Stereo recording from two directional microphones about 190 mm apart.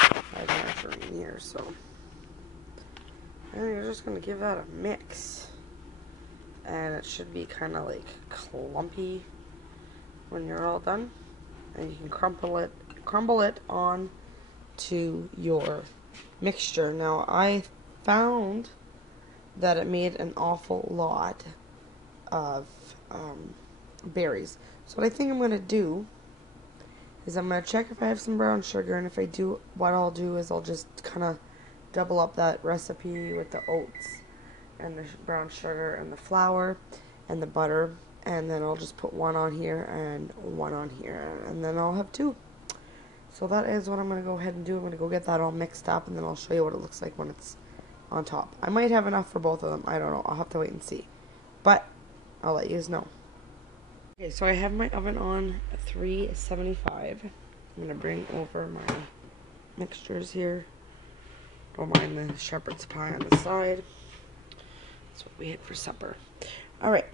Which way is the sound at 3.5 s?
50° right (ahead or behind).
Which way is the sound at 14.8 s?
25° right (ahead or behind).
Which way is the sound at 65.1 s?
30° right (ahead or behind).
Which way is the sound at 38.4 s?
30° right (ahead or behind).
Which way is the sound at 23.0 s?
35° right (ahead or behind).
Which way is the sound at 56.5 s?
40° right (ahead or behind).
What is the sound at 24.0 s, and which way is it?
Speech, 25° right (ahead or behind).